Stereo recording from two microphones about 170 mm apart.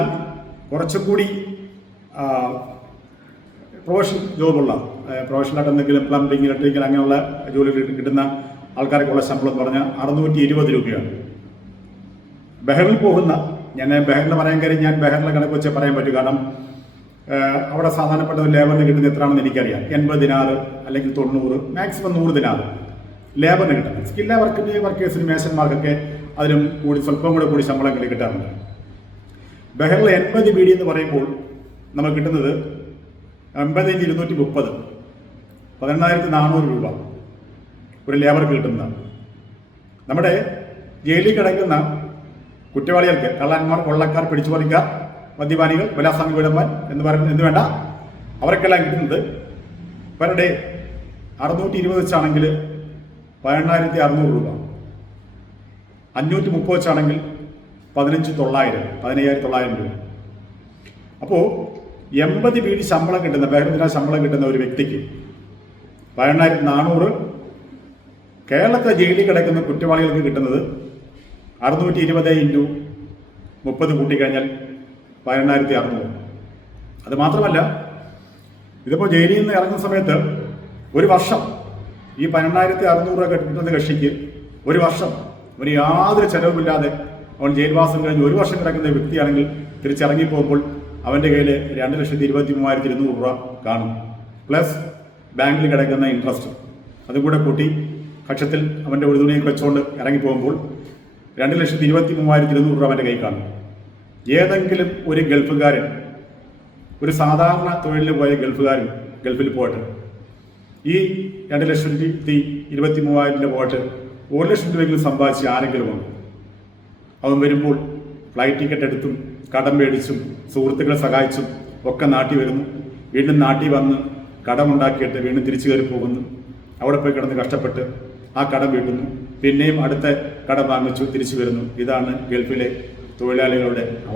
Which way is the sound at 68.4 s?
15° left (ahead or behind).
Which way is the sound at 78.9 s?
15° left (ahead or behind).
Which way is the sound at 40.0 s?
10° left (ahead or behind).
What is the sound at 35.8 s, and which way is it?
A man's voice, 15° left (ahead or behind).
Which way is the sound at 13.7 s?
10° left (ahead or behind).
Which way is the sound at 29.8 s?
10° left (ahead or behind).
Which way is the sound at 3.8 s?
15° left (ahead or behind).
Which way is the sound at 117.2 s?
10° left (ahead or behind).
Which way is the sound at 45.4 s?
15° left (ahead or behind).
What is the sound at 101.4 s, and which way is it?
A man's voice, 10° left (ahead or behind).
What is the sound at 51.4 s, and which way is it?
A man's voice, 15° left (ahead or behind).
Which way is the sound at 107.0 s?
10° left (ahead or behind).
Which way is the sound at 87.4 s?
15° left (ahead or behind).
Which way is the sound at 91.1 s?
15° left (ahead or behind).